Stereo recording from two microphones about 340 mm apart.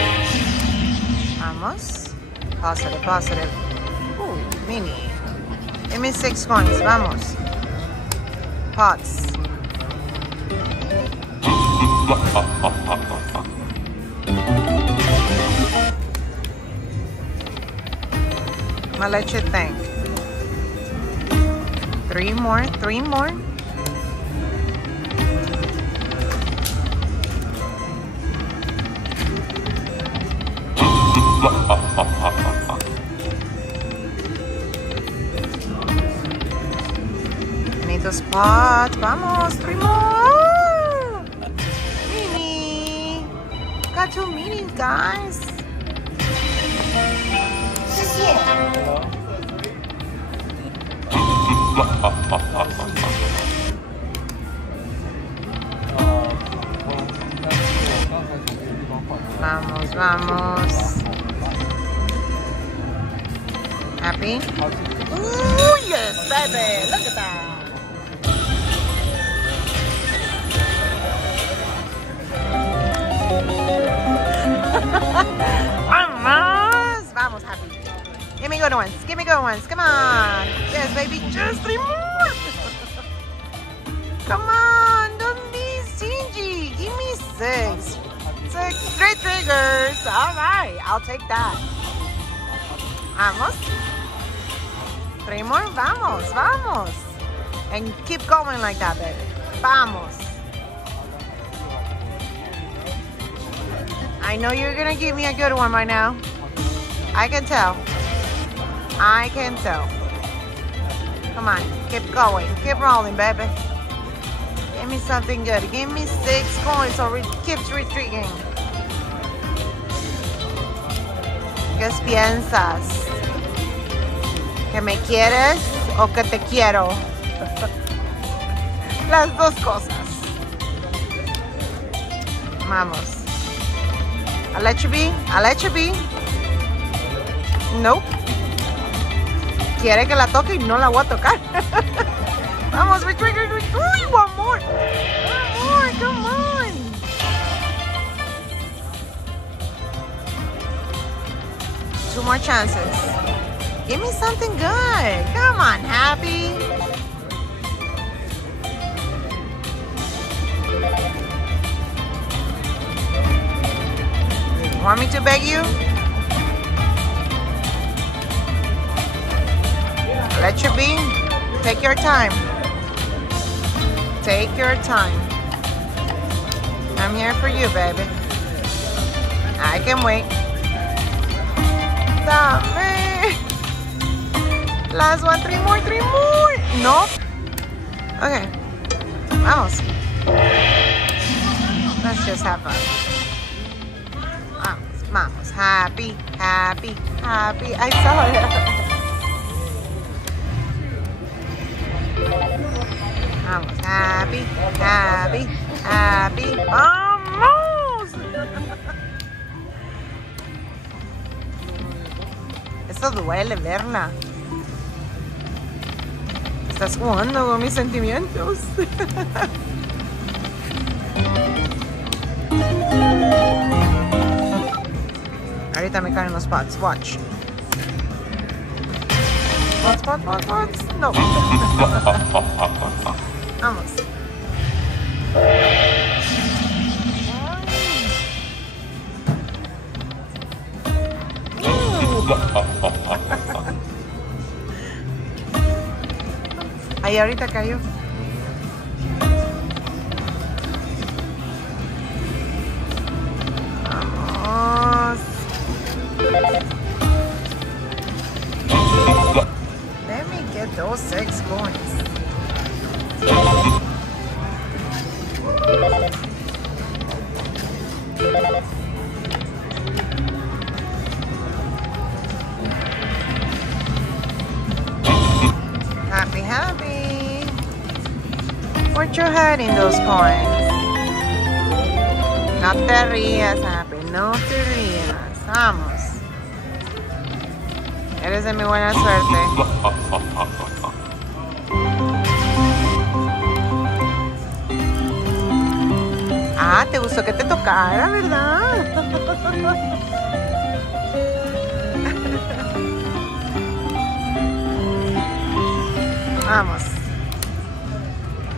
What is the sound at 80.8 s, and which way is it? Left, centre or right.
Speech, centre.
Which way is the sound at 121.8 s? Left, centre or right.
Centre.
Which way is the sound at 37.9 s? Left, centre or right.
Centre.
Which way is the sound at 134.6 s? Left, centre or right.
Centre.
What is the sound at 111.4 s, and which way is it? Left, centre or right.
Speech, centre.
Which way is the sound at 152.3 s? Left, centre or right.
Centre.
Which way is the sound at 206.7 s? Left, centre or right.
Centre.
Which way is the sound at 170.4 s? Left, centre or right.
Centre.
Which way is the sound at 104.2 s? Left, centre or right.
Centre.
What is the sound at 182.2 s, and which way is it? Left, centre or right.
Speech, centre.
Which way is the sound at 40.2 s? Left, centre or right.
Centre.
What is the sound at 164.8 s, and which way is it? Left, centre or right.
Speech, centre.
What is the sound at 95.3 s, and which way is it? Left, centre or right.
Speech, centre.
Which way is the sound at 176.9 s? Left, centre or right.
Centre.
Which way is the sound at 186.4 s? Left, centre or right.
Centre.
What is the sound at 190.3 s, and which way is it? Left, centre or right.
Music, left.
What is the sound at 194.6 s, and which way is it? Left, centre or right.
Speech, centre.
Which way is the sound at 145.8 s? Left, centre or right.
Centre.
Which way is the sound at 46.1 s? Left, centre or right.
Left.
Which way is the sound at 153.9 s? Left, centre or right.
Centre.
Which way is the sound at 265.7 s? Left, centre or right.
Left.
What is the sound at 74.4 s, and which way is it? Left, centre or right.
Music, centre.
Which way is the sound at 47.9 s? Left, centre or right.
Left.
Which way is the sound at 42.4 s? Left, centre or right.
Centre.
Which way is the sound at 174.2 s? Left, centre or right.
Centre.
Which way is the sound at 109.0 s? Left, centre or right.
Centre.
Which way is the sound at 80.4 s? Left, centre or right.
Left.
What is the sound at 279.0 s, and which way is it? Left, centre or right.
Music, centre.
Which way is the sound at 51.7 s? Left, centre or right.
Centre.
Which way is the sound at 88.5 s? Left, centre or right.
Centre.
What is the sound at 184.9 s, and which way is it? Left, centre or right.
Speech, centre.